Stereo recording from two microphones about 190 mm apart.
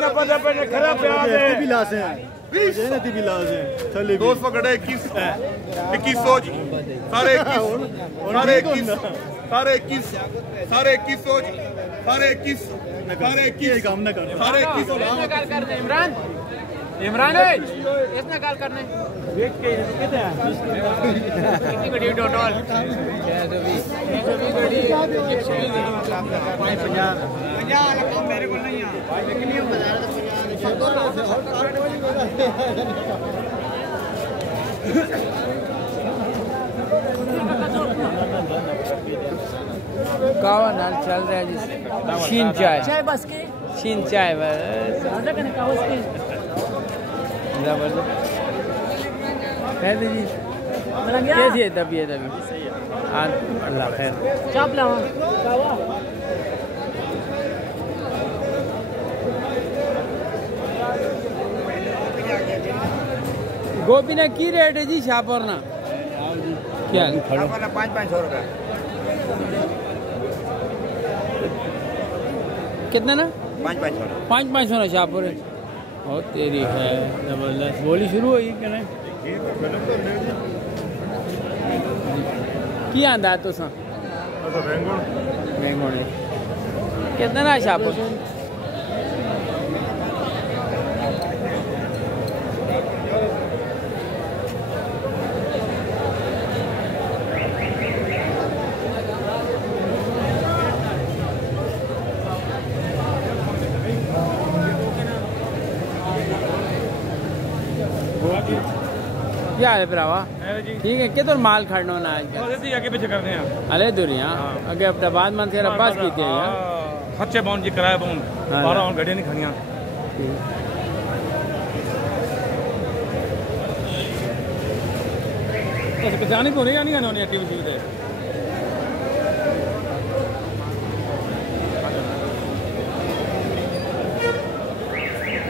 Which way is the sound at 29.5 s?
60° right (ahead or behind).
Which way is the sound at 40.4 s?
15° left (ahead or behind).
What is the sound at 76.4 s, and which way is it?
A man's voice, 25° right (ahead or behind).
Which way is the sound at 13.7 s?
65° right (ahead or behind).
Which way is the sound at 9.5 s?
10° left (ahead or behind).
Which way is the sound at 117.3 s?
5° left (ahead or behind).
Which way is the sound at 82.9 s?
25° left (ahead or behind).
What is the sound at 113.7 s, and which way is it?
Speech, 20° right (ahead or behind).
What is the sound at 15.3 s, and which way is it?
Speech, 5° right (ahead or behind).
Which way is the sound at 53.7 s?
15° left (ahead or behind).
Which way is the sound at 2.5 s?
20° right (ahead or behind).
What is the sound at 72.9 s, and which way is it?
Speech, 25° right (ahead or behind).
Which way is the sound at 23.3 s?
60° right (ahead or behind).